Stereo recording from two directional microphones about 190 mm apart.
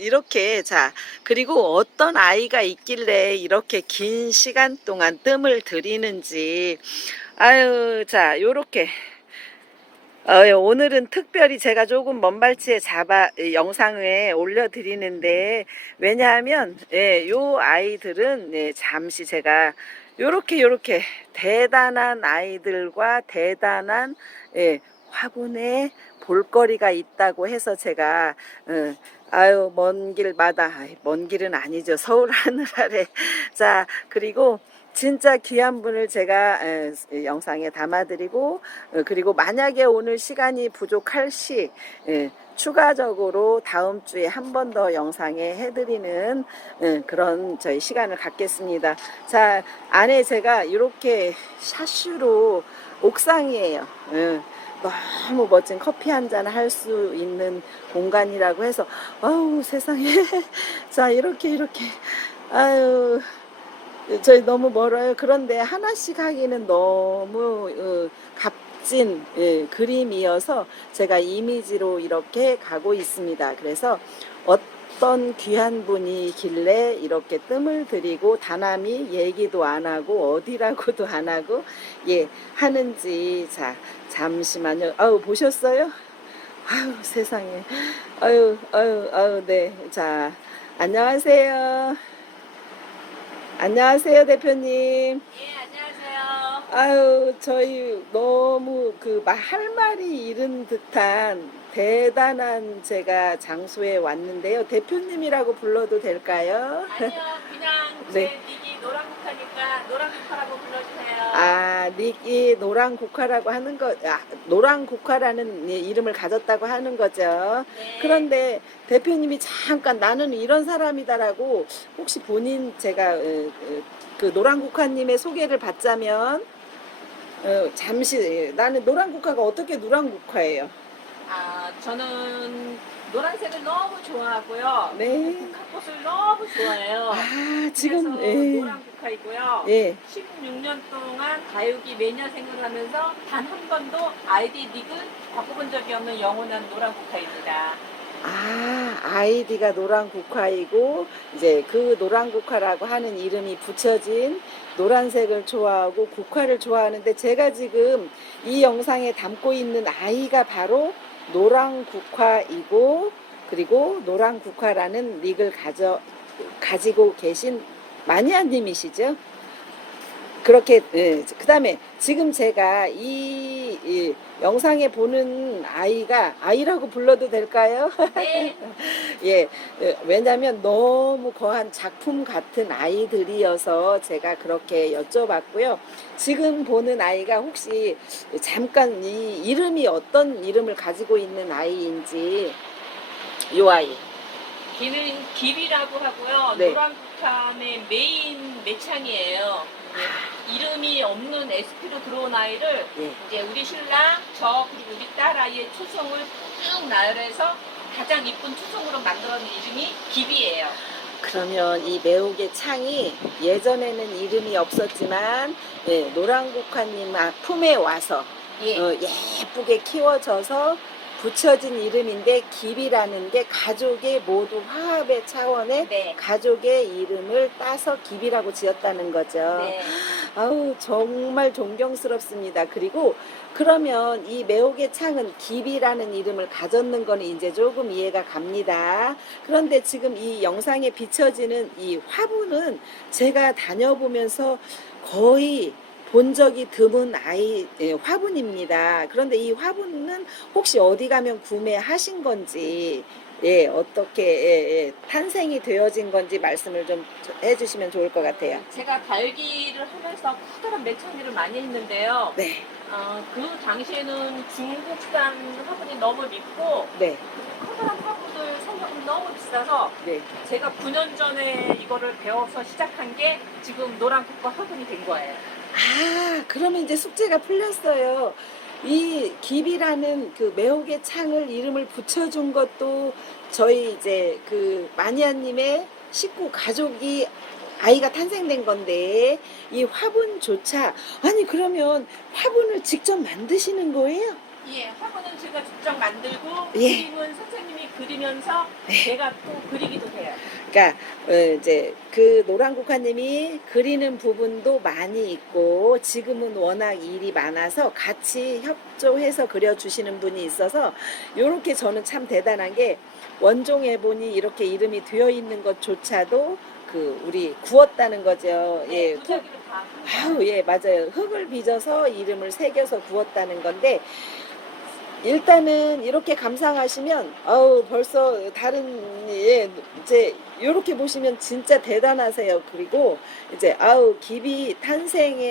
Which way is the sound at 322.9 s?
30° left (ahead or behind).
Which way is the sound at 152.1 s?
25° left (ahead or behind).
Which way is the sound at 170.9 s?
30° left (ahead or behind).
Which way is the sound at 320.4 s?
35° left (ahead or behind).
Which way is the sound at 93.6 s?
15° left (ahead or behind).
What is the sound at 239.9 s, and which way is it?
Speech, 25° left (ahead or behind).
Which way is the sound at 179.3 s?
20° left (ahead or behind).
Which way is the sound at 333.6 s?
35° left (ahead or behind).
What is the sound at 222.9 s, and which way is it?
Speech, 25° left (ahead or behind).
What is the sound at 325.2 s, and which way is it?
A woman's voice, 30° left (ahead or behind).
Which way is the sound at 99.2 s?
20° left (ahead or behind).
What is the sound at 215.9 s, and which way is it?
Speech, 20° left (ahead or behind).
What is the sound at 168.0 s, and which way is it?
Speech, 30° left (ahead or behind).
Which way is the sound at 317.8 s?
40° left (ahead or behind).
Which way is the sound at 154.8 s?
25° left (ahead or behind).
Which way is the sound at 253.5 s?
35° left (ahead or behind).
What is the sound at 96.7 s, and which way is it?
Speech, 20° left (ahead or behind).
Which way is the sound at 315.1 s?
35° left (ahead or behind).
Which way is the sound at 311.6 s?
40° left (ahead or behind).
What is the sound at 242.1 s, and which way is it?
Speech, 35° left (ahead or behind).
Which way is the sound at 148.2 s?
15° left (ahead or behind).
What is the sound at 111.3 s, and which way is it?
Speech, 15° left (ahead or behind).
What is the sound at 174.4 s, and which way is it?
Speech, 25° left (ahead or behind).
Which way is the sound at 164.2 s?
25° left (ahead or behind).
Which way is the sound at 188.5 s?
35° left (ahead or behind).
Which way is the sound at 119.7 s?
30° left (ahead or behind).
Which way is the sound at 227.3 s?
20° left (ahead or behind).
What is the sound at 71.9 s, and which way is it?
Speech, 20° left (ahead or behind).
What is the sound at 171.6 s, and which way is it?
Speech, 20° left (ahead or behind).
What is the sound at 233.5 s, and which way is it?
Speech, 20° left (ahead or behind).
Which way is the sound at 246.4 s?
35° left (ahead or behind).